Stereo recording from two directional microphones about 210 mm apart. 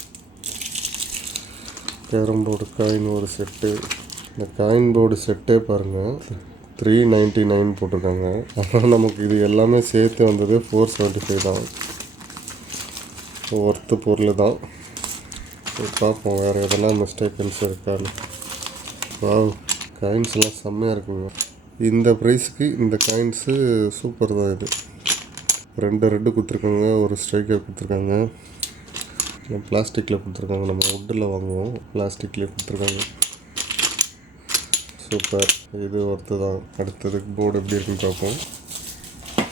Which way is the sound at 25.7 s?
35° right (ahead or behind).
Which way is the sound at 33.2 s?
20° right (ahead or behind).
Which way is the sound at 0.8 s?
30° right (ahead or behind).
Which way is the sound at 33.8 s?
15° right (ahead or behind).